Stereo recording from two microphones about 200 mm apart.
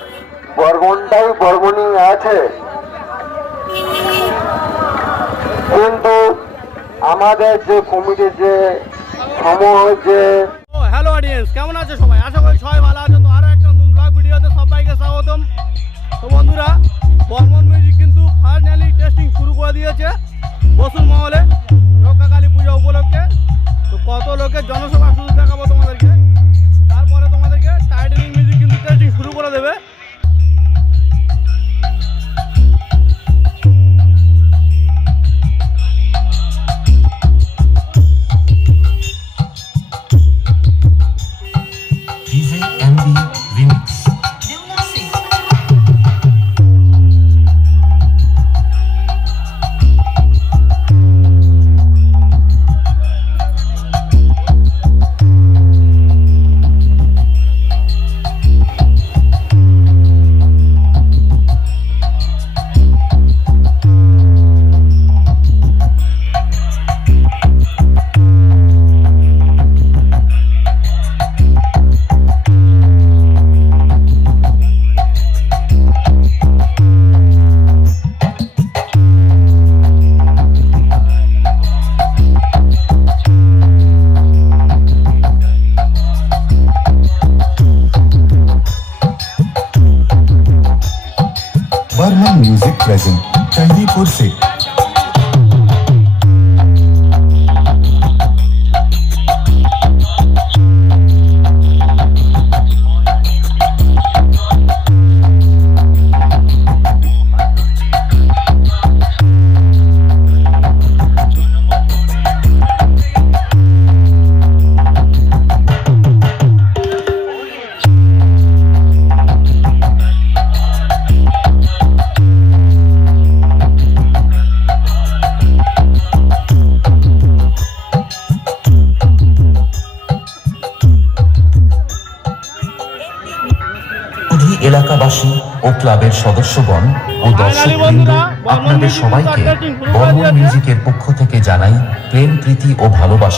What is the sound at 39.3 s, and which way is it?
Music, 20° left (ahead or behind).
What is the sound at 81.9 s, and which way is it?
Music, 10° left (ahead or behind).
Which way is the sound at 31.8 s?
Centre (ahead or behind).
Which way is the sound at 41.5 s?
10° left (ahead or behind).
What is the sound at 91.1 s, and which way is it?
Music, 10° left (ahead or behind).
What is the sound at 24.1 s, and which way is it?
Music, 5° left (ahead or behind).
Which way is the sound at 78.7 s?
5° left (ahead or behind).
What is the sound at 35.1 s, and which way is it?
Music, 5° left (ahead or behind).